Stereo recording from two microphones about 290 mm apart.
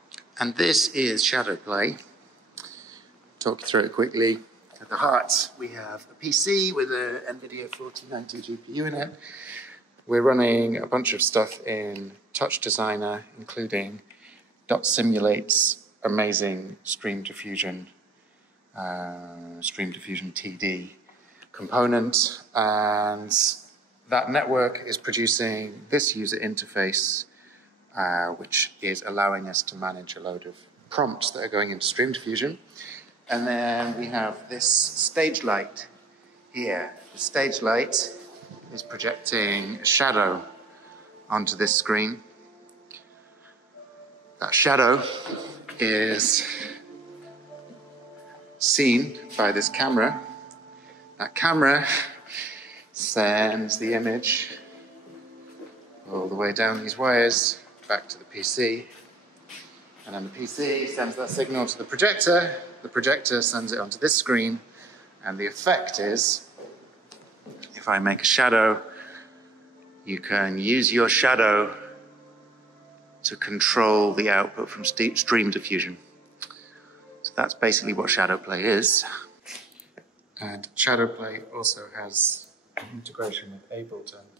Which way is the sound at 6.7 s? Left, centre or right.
Centre.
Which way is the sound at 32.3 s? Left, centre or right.
Centre.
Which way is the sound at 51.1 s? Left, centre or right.
Centre.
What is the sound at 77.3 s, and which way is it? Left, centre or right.
Speech, centre.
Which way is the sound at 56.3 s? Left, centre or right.
Centre.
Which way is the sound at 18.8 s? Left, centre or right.
Centre.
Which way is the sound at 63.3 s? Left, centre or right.
Centre.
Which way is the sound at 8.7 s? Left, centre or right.
Centre.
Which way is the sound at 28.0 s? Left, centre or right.
Centre.